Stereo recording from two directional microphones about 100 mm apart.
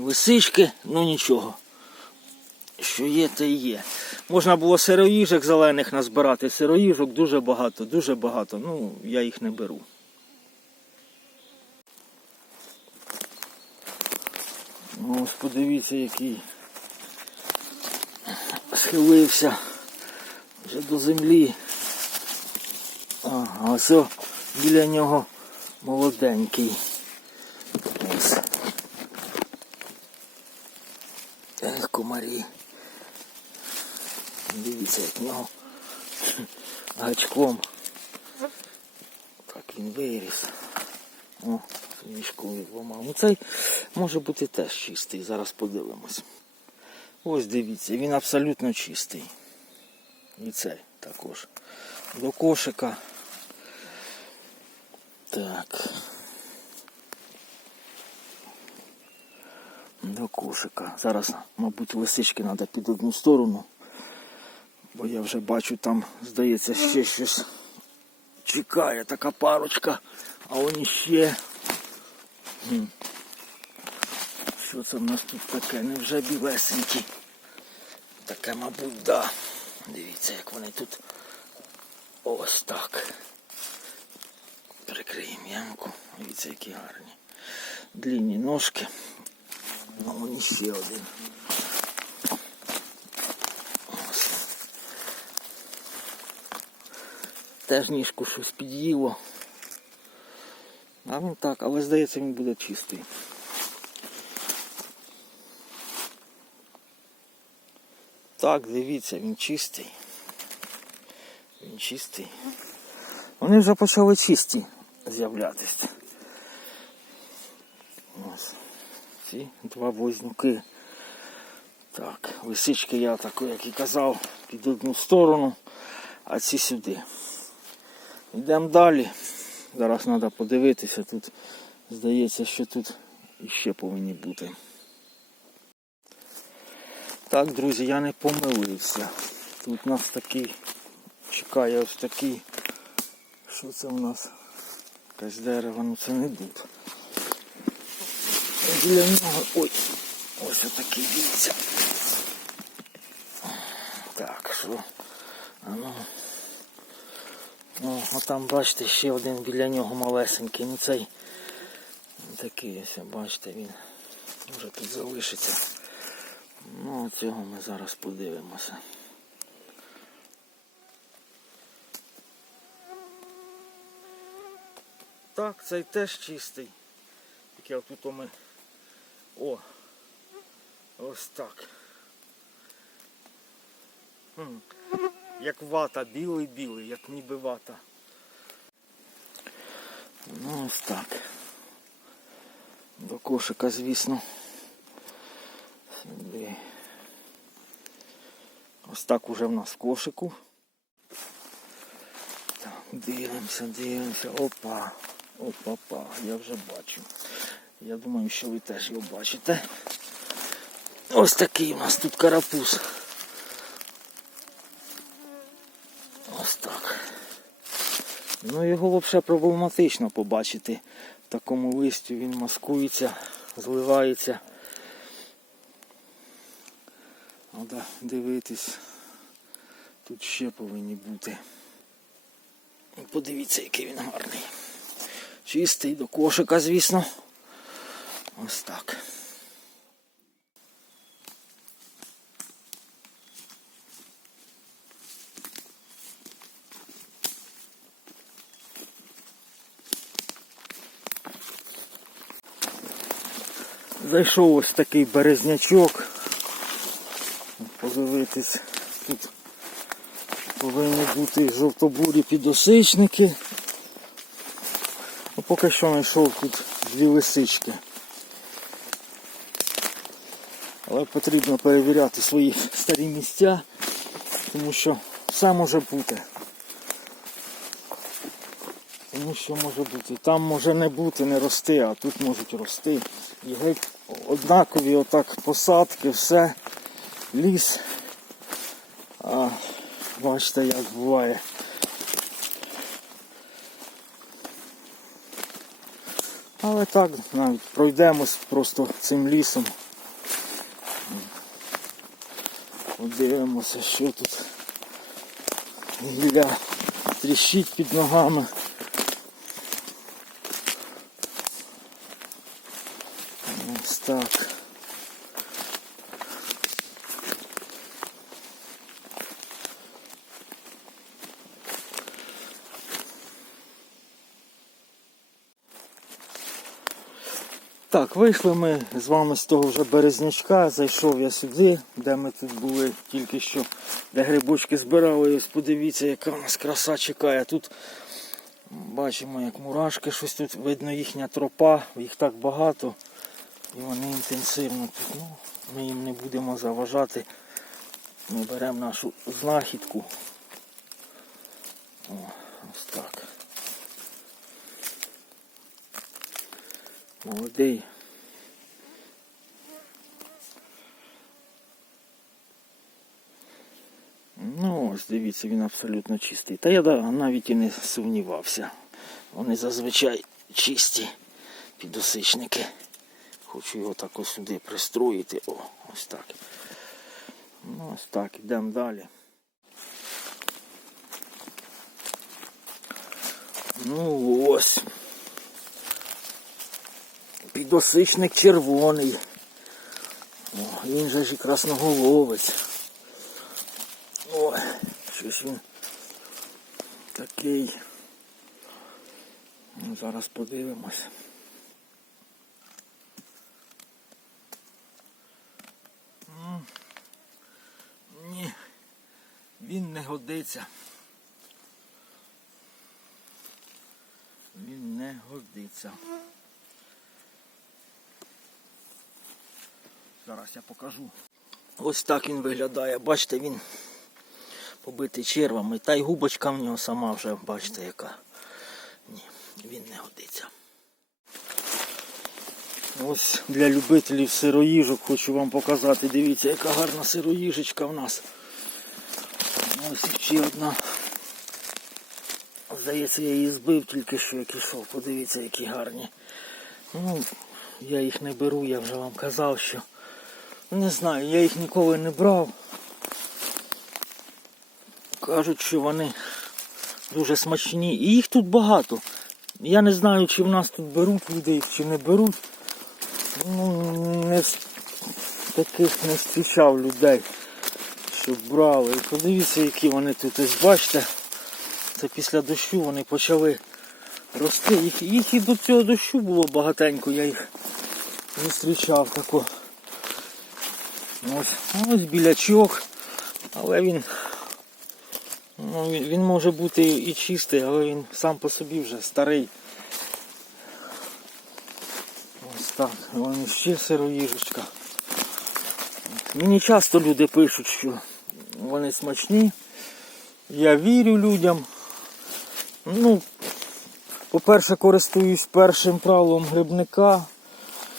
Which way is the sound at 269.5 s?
Centre (ahead or behind).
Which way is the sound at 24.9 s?
20° left (ahead or behind).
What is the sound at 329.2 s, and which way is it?
Speech, 45° left (ahead or behind).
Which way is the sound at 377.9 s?
15° left (ahead or behind).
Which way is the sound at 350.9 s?
15° right (ahead or behind).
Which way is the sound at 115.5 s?
15° left (ahead or behind).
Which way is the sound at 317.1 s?
20° left (ahead or behind).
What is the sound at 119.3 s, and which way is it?
Speech, 15° left (ahead or behind).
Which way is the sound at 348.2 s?
30° left (ahead or behind).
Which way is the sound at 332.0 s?
30° left (ahead or behind).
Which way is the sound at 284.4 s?
40° left (ahead or behind).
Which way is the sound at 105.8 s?
10° left (ahead or behind).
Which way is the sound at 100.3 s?
5° left (ahead or behind).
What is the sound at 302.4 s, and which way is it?
Walk, 15° right (ahead or behind).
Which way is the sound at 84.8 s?
10° left (ahead or behind).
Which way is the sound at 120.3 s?
25° left (ahead or behind).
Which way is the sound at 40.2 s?
15° left (ahead or behind).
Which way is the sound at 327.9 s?
Centre (ahead or behind).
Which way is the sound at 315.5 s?
5° left (ahead or behind).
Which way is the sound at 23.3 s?
25° left (ahead or behind).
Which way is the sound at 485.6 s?
5° left (ahead or behind).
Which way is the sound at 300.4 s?
20° left (ahead or behind).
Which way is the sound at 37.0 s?
20° left (ahead or behind).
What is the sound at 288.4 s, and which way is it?
Walk, centre (ahead or behind).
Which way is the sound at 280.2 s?
50° left (ahead or behind).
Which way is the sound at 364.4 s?
15° left (ahead or behind).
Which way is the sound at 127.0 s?
20° right (ahead or behind).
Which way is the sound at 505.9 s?
80° left.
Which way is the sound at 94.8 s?
15° left (ahead or behind).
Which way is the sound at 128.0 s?
20° right (ahead or behind).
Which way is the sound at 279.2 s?
90° left.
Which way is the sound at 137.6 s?
10° left (ahead or behind).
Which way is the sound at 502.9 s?
5° left (ahead or behind).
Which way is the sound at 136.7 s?
15° left (ahead or behind).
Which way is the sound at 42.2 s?
15° left (ahead or behind).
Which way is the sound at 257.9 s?
30° left (ahead or behind).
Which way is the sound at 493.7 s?
10° left (ahead or behind).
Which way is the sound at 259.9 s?
5° left (ahead or behind).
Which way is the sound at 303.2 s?
45° left (ahead or behind).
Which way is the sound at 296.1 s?
Centre (ahead or behind).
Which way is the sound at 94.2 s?
30° left (ahead or behind).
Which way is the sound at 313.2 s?
5° right (ahead or behind).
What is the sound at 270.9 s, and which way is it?
Speech, 45° left (ahead or behind).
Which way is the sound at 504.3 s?
30° left (ahead or behind).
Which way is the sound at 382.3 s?
15° left (ahead or behind).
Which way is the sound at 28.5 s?
15° left (ahead or behind).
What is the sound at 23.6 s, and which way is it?
Speech, 20° left (ahead or behind).